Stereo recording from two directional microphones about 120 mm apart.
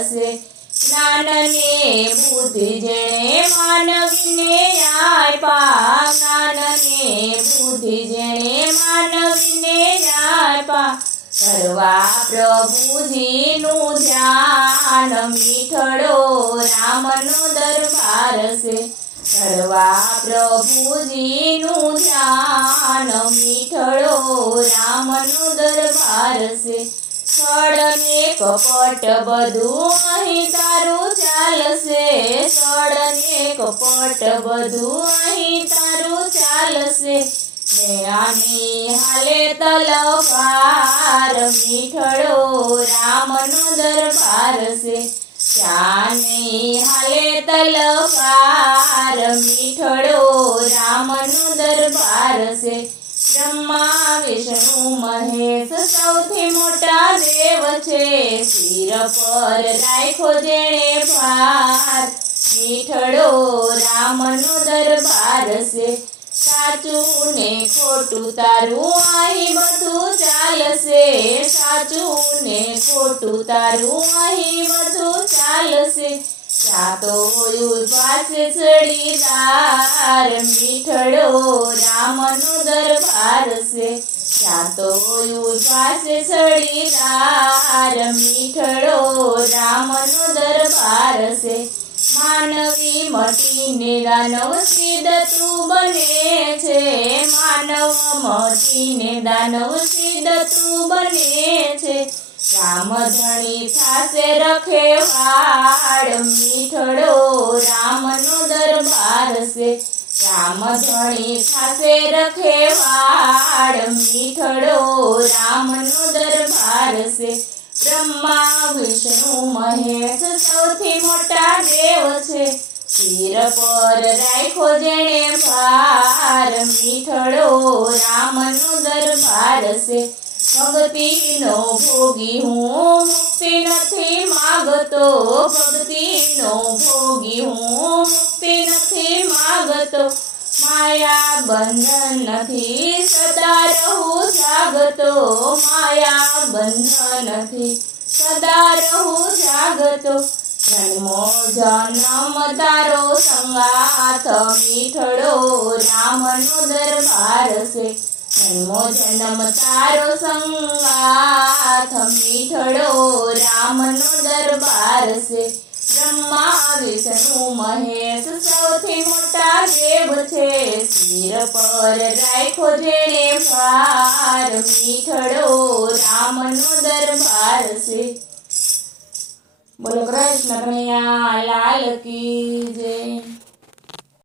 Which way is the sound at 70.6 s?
35° right (ahead or behind).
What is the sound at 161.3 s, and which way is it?
Tambourine, 30° right (ahead or behind).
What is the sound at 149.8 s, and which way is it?
Music, 35° right (ahead or behind).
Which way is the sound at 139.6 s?
30° right (ahead or behind).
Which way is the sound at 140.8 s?
40° right (ahead or behind).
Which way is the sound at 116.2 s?
30° right (ahead or behind).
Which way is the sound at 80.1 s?
30° right (ahead or behind).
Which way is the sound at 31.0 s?
35° right (ahead or behind).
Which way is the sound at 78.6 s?
30° right (ahead or behind).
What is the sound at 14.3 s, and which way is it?
Child singing, 30° right (ahead or behind).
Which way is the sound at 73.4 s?
35° right (ahead or behind).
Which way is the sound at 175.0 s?
30° right (ahead or behind).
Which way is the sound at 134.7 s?
30° right (ahead or behind).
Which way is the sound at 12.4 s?
30° right (ahead or behind).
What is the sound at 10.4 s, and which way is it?
Music, 35° right (ahead or behind).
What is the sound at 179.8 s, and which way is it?
Tambourine, 30° right (ahead or behind).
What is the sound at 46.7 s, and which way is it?
Child singing, 35° right (ahead or behind).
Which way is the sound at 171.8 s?
30° right (ahead or behind).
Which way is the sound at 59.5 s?
30° right (ahead or behind).